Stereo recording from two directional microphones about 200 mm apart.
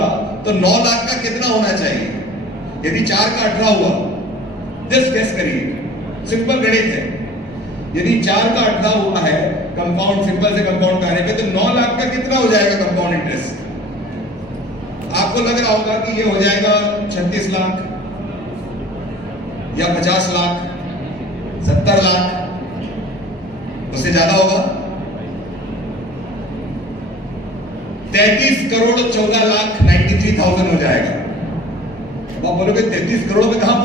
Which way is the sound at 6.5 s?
60° left (ahead or behind).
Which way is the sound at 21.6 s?
60° left (ahead or behind).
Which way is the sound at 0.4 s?
60° left (ahead or behind).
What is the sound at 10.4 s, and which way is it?
A man's voice, 60° left (ahead or behind).